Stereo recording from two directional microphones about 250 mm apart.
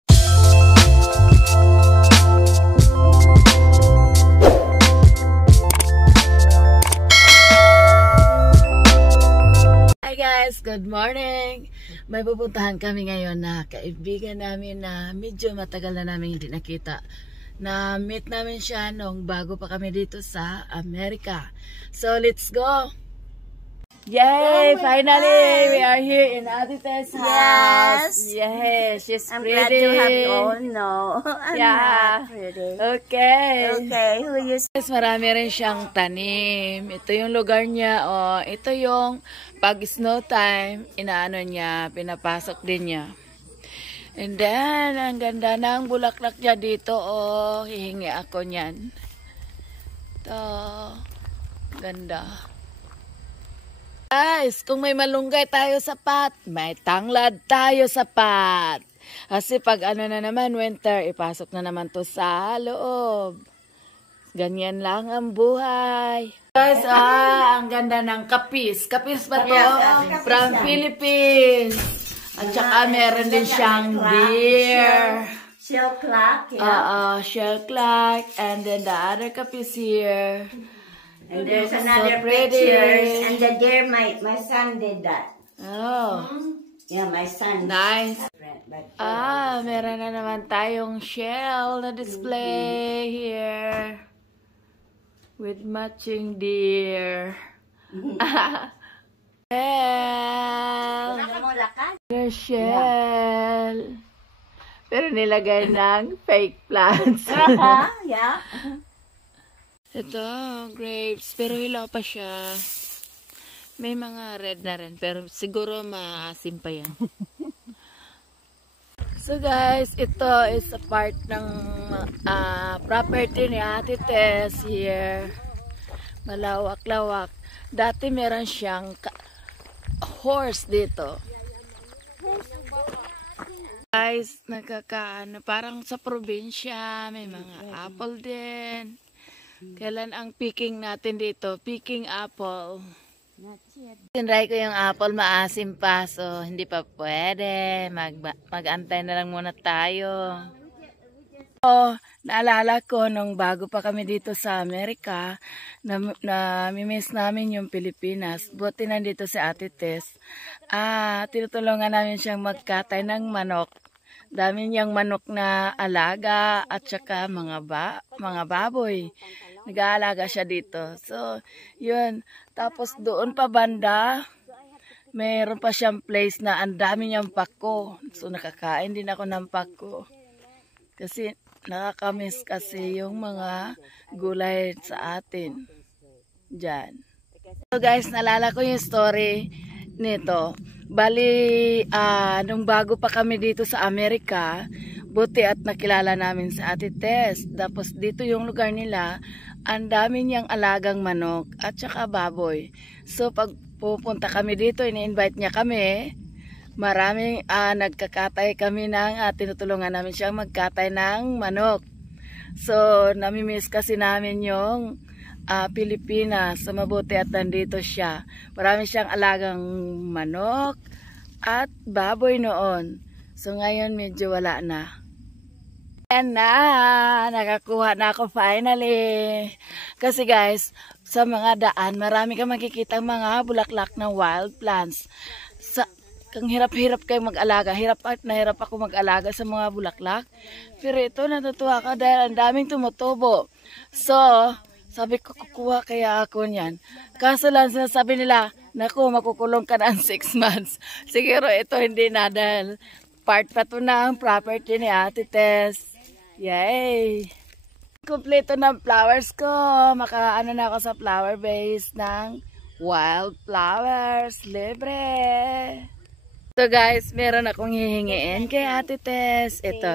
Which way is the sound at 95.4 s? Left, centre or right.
Centre.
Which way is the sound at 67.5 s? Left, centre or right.
Centre.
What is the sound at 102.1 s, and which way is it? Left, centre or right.
Speech, centre.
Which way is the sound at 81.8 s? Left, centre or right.
Right.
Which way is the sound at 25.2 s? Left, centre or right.
Centre.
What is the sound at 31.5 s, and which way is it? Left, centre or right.
Speech, centre.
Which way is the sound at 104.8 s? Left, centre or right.
Centre.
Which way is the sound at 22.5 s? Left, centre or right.
Centre.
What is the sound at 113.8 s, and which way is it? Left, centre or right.
Speech, centre.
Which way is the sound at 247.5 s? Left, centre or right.
Centre.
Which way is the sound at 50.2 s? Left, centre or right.
Centre.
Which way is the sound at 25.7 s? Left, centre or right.
Centre.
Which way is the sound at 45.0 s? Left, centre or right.
Centre.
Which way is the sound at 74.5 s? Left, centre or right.
Centre.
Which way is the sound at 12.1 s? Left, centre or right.
Centre.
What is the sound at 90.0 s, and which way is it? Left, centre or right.
Speech, centre.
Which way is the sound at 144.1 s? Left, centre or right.
Centre.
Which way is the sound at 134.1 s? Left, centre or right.
Centre.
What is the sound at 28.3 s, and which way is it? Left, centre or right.
Speech, centre.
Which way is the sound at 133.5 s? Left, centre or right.
Left.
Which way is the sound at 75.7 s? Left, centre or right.
Right.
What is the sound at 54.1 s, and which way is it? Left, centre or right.
A woman's voice, centre.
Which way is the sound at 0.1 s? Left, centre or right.
Centre.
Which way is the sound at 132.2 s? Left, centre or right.
Left.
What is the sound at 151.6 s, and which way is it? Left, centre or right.
A woman's voice, centre.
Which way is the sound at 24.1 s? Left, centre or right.
Centre.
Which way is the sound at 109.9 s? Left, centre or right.
Centre.